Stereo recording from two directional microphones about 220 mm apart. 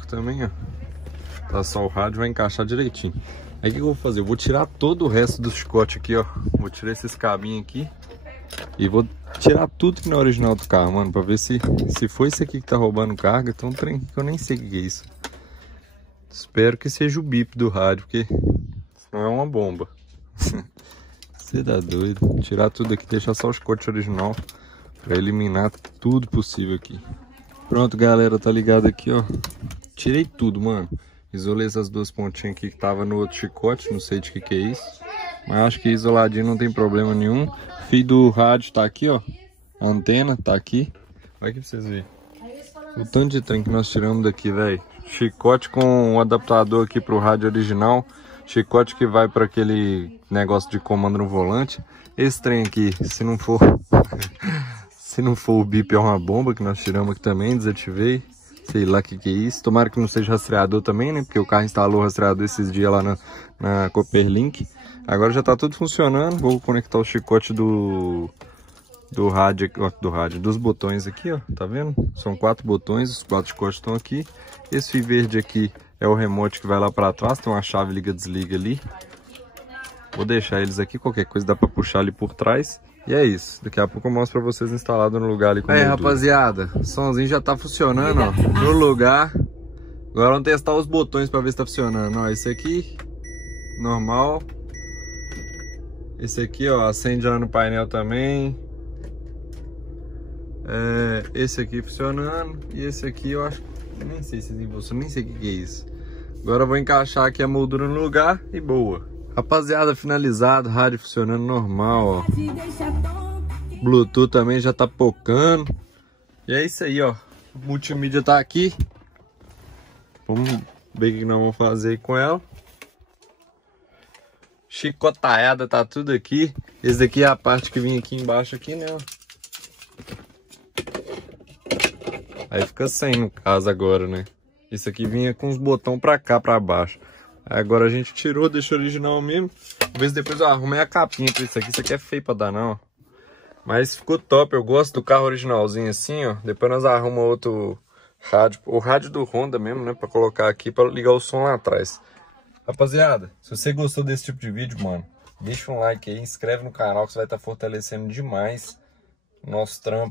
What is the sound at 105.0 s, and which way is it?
Speech, 15° right (ahead or behind).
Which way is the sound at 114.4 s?
20° right (ahead or behind).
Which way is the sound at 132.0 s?
30° right (ahead or behind).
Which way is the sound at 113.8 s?
20° right (ahead or behind).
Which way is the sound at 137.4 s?
15° right (ahead or behind).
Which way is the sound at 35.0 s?
45° right (ahead or behind).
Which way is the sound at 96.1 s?
20° right (ahead or behind).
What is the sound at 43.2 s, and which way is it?
Speech, 25° right (ahead or behind).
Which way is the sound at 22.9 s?
20° right (ahead or behind).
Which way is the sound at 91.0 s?
20° right (ahead or behind).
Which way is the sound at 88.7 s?
15° right (ahead or behind).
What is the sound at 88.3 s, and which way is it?
Speech, centre (ahead or behind).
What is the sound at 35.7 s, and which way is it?
Speech, 25° right (ahead or behind).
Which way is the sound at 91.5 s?
20° right (ahead or behind).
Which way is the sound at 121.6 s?
15° right (ahead or behind).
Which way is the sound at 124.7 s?
Centre (ahead or behind).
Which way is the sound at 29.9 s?
25° right (ahead or behind).